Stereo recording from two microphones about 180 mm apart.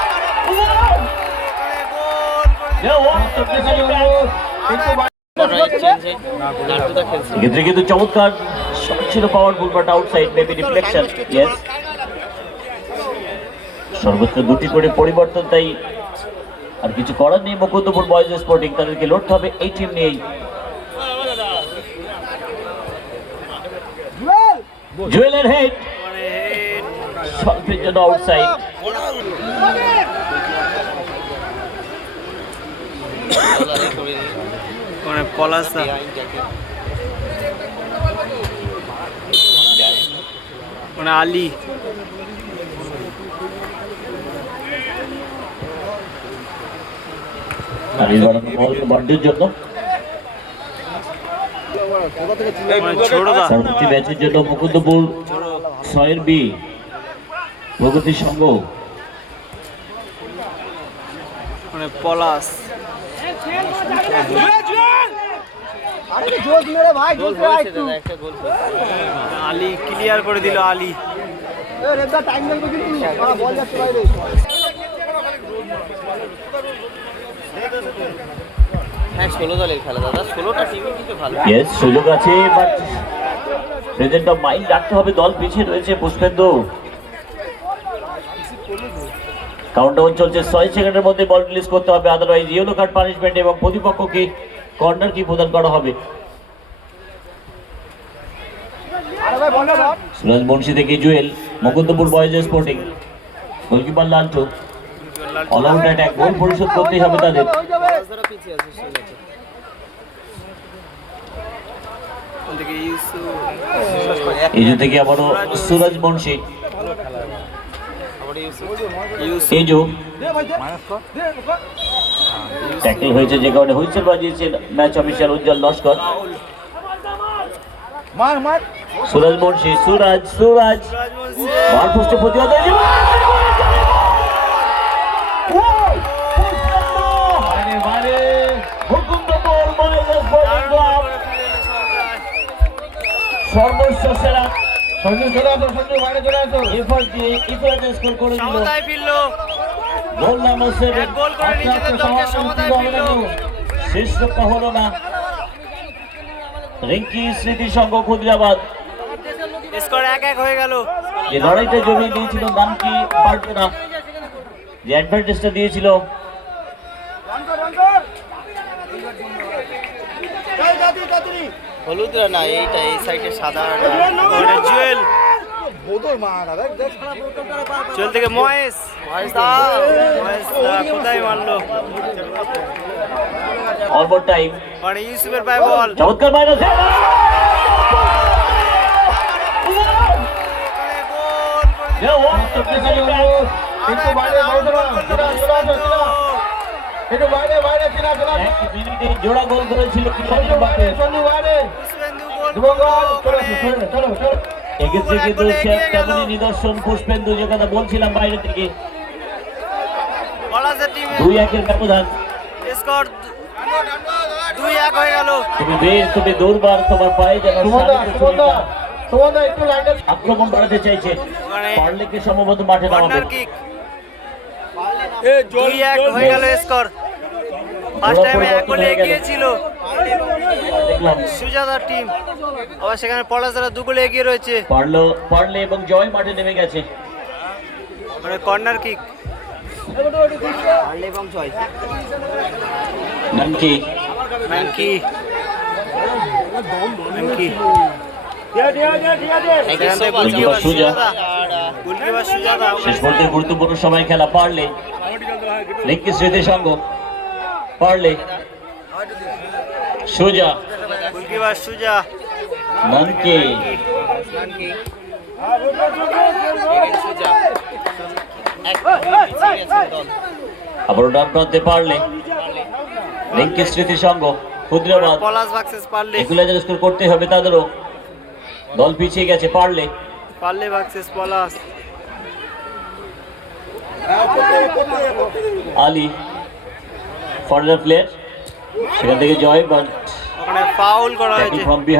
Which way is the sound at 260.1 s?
55° right (ahead or behind).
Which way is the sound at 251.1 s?
45° right (ahead or behind).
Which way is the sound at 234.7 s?
70° right (ahead or behind).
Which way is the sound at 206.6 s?
55° right (ahead or behind).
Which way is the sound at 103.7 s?
80° right.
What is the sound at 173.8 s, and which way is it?
Speech, 40° left (ahead or behind).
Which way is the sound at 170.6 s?
50° left (ahead or behind).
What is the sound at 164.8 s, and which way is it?
A man's voice, 45° right (ahead or behind).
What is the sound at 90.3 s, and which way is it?
A man's voice, 25° right (ahead or behind).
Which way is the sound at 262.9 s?
65° right (ahead or behind).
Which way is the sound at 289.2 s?
55° right (ahead or behind).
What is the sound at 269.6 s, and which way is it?
Chatter, 45° right (ahead or behind).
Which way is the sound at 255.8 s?
60° right (ahead or behind).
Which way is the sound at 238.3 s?
15° right (ahead or behind).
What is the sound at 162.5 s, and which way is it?
Speech, 25° right (ahead or behind).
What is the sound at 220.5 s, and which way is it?
Speech, 85° right.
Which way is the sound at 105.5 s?
65° right (ahead or behind).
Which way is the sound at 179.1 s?
15° right (ahead or behind).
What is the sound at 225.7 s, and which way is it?
A man's voice, 10° right (ahead or behind).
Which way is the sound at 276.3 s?
55° right (ahead or behind).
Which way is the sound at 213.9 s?
Centre (ahead or behind).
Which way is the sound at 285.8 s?
60° right (ahead or behind).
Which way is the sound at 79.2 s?
35° right (ahead or behind).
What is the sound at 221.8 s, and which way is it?
Speech, 85° right.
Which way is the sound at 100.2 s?
65° right (ahead or behind).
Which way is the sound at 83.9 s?
20° right (ahead or behind).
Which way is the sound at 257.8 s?
65° right (ahead or behind).